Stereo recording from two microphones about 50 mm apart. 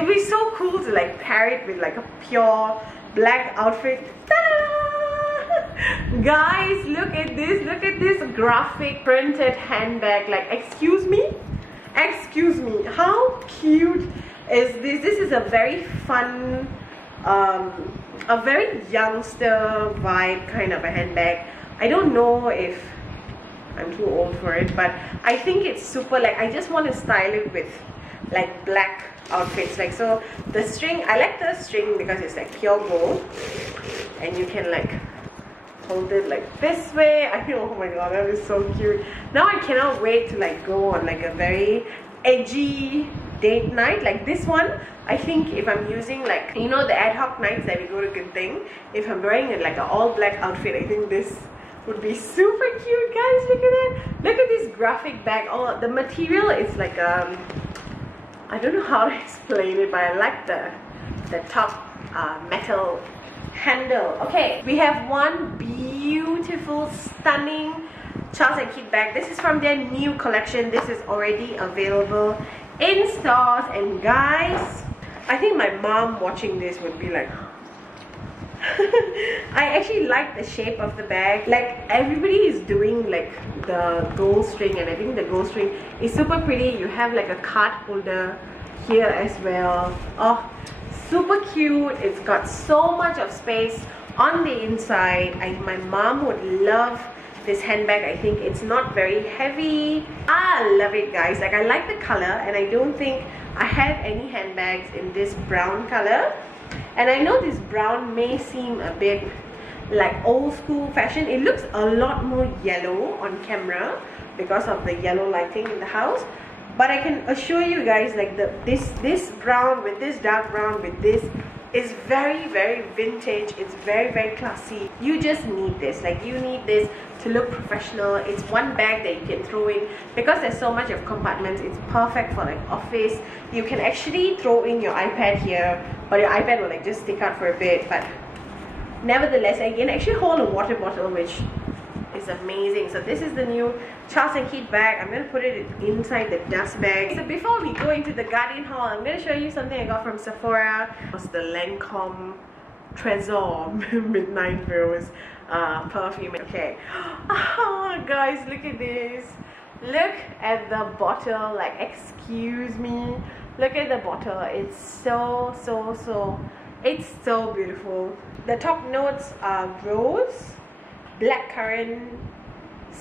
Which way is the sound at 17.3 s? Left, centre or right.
Centre.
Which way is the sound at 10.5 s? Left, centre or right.
Centre.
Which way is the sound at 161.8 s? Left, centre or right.
Right.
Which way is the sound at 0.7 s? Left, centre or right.
Centre.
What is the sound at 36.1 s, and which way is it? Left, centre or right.
Speech, centre.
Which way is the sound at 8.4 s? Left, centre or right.
Centre.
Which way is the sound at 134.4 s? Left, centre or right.
Centre.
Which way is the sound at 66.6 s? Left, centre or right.
Left.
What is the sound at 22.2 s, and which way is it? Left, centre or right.
Speech, centre.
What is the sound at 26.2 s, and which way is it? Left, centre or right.
Speech, centre.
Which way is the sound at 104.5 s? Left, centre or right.
Centre.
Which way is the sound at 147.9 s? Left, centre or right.
Centre.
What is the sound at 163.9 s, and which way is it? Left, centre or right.
A man's voice, centre.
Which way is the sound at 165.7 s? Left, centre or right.
Right.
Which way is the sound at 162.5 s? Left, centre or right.
Centre.